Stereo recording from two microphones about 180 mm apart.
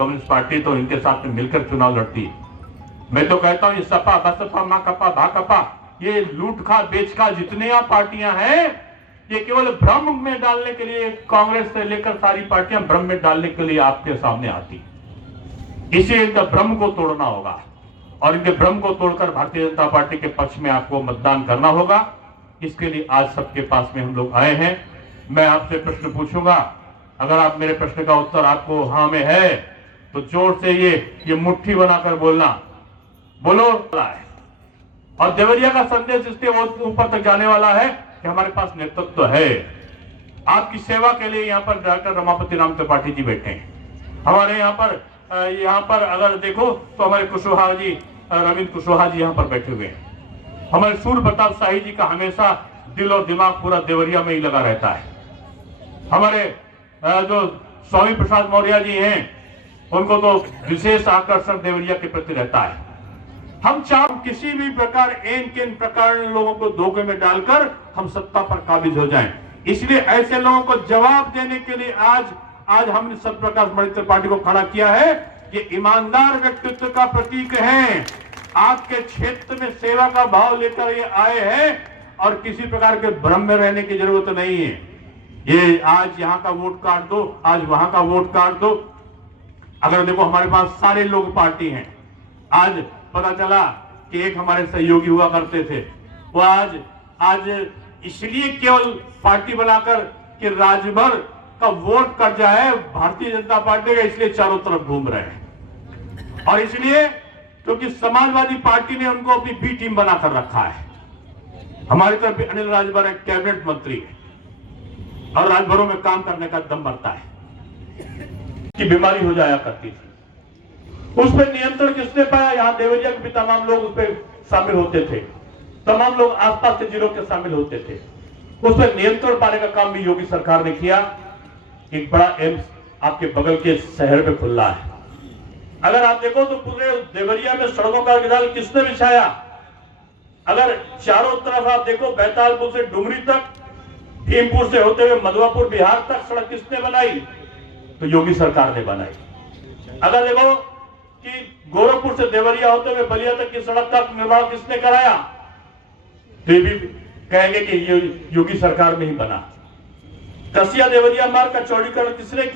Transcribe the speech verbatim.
Communist party तो इनके साथ में मिलकर चुनाव लड़ती है। मैं तो कहता हूँ ये सपा बसपा माकपा भाकपा ये लूट खा बेच खा जितने यहाँ पार्टियां हैं ये केवल भ्रम में डालने के लिए, कांग्रेस से लेकर सारी पार्टियां भ्रम में डालने के लिए आपके सामने आती। इसे इनका भ्रम को तोड़ना होगा और इनके भ्रम को तोड़कर भारतीय जनता पार्टी के पक्ष में आपको मतदान करना होगा। इसके लिए आज सबके पास में हम लोग आए हैं। मैं आपसे प्रश्न पूछूंगा, अगर आप मेरे प्रश्न का उत्तर आपको हाँ में है तो जोर से ये ये मुट्ठी बनाकर बोलना, बोलो। और देवरिया का संदेश इसके ऊपर तक जाने वाला है कि हमारे पास नेतृत्व तो है। आपकी सेवा के लिए यहाँ पर डॉक्टर रमापति राम त्रिपाठी जी बैठे हैं। हमारे यहाँ पर यहाँ पर अगर देखो तो हमारे कुशवाहा जी, रविंद्र कुशवाहा जी यहाँ पर बैठे हुए हैं। हमारे सूर्य प्रताप शाही जी का हमेशा दिल और दिमाग पूरा देवरिया में ही लगा रहता है। हमारे जो स्वामी प्रसाद मौर्य जी हैं उनको तो विशेष आकर्षण देवरिया के प्रति रहता है। हम चाहे किसी भी प्रकार एन केन प्रकार लोगों को धोखे में डालकर हम सत्ता पर काबिज हो जाएं। इसलिए ऐसे लोगों को जवाब देने के लिए आज आज हमने सत्यप्रकाश मणि त्रिपाठी को खड़ा किया है। ये ईमानदार व्यक्तित्व का प्रतीक है। आपके क्षेत्र में सेवा का भाव लेकर ये आए हैं और किसी प्रकार के भ्रम में रहने की जरूरत नहीं है। ये आज यहाँ का वोट काट दो, आज वहां का वोट काट दो। अगर देखो हमारे पास सारे लोग पार्टी हैं। आज पता चला कि एक हमारे सहयोगी हुआ करते थे, वो आज आज इसलिए केवल पार्टी बनाकर कि राज्यभर का वोट कट जाए भारतीय जनता पार्टी का, इसलिए चारों तरफ घूम रहे हैं। और इसलिए क्योंकि समाजवादी पार्टी ने उनको अपनी बी टीम बनाकर रखा है। हमारी तरफ भी अनिल राजभर एक कैबिनेट मंत्री है और राजभरों में काम करने का दम बढ़ता है कि बीमारी हो जाया करती थी। उस पर नियंत्रण किसने पाया? यहाँ देवरिया के भी तमाम लोग उस पर शामिल होते थे, तमाम लोग आसपास के जिलों के शामिल होते थे। उस पर नियंत्रण पाने का काम भी योगी सरकार ने किया। एक बड़ा एम्स आपके बगल के शहर में खुल रहा है। अगर आप देखो तो पूरे देवरिया में सड़कों का जाल किसने बिछाया? अगर चारों तरफ आप देखो बैतालपुर से डुमरी तक, भीमपुर से होते हुए मधुआपुर बिहार तक सड़क किसने बनाई? तो योगी सरकार ने बनाई। अगर देखो कि गोरखपुर से देवरिया होते हुए बलिया तक की सड़क का निर्माण किसने कराया? तो ये भी कहेंगे कि ये योगी सरकार में ही बना। कसिया देवरिया मार्ग का चौड़ीकरण किसने किया?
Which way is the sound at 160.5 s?
45° left (ahead or behind).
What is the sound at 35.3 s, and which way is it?
A man's voice, 40° left (ahead or behind).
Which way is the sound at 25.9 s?
55° left (ahead or behind).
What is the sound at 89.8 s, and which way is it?
A man's voice, 40° left (ahead or behind).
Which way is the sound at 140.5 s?
45° left (ahead or behind).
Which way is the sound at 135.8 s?
45° left (ahead or behind).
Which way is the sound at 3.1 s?
40° left (ahead or behind).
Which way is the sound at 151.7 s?
45° left (ahead or behind).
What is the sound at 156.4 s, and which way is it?
A man's voice, 50° left (ahead or behind).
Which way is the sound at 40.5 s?
40° left (ahead or behind).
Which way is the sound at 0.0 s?
40° left (ahead or behind).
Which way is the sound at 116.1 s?
40° left (ahead or behind).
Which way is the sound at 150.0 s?
45° left (ahead or behind).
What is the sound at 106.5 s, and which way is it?
A man's voice, 45° left (ahead or behind).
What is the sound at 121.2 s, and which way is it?
A man's voice, 50° left (ahead or behind).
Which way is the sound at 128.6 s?
45° left (ahead or behind).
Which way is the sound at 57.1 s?
40° left (ahead or behind).